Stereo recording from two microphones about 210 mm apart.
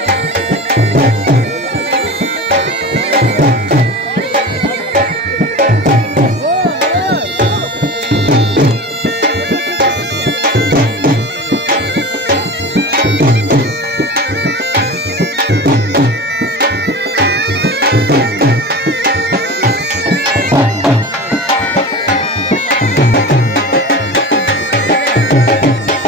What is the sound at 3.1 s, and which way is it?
Bagpipes, 50° right (ahead or behind).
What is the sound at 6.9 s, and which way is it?
Music, 55° right (ahead or behind).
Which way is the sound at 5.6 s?
40° right (ahead or behind).